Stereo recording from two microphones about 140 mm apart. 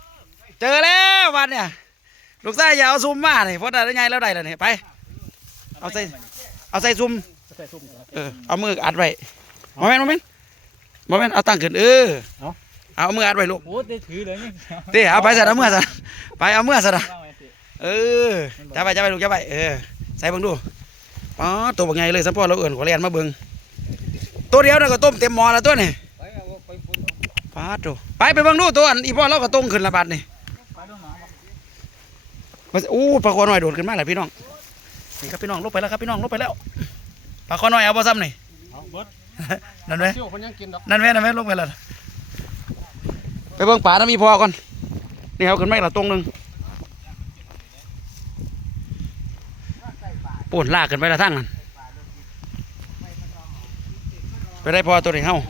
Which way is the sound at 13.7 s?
65° right (ahead or behind).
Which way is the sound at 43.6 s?
35° right (ahead or behind).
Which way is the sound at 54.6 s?
Centre (ahead or behind).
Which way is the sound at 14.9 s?
Centre (ahead or behind).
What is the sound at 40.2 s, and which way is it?
Speech, 40° left (ahead or behind).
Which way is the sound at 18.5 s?
10° left (ahead or behind).